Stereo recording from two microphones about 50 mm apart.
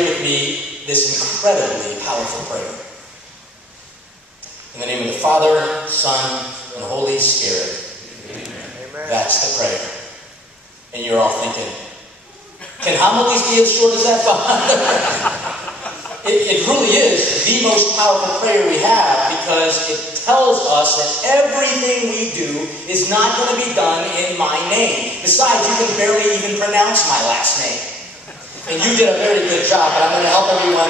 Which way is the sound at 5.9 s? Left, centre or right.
Right.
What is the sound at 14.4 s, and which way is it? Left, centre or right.
A man's voice, right.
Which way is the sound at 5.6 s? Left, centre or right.
Centre.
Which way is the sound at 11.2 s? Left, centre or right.
Right.